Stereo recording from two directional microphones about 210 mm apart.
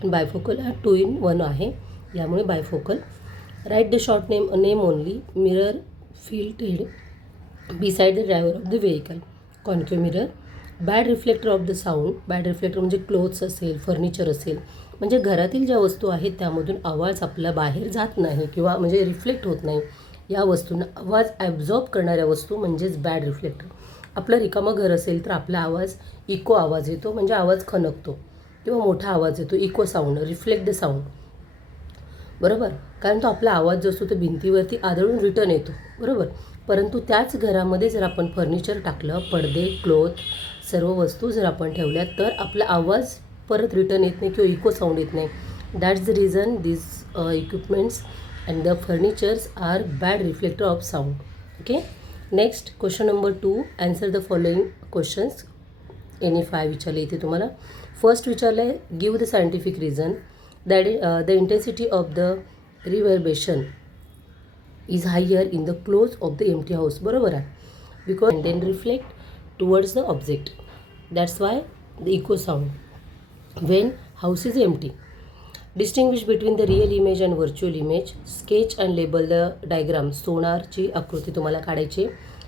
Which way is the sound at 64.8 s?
15° right (ahead or behind).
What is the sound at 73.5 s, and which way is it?
Speech, 30° right (ahead or behind).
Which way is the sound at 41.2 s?
20° right (ahead or behind).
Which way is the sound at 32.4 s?
20° right (ahead or behind).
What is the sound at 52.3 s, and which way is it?
Speech, 25° right (ahead or behind).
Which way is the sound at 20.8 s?
20° right (ahead or behind).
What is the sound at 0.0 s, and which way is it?
A woman's voice, 25° right (ahead or behind).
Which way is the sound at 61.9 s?
20° right (ahead or behind).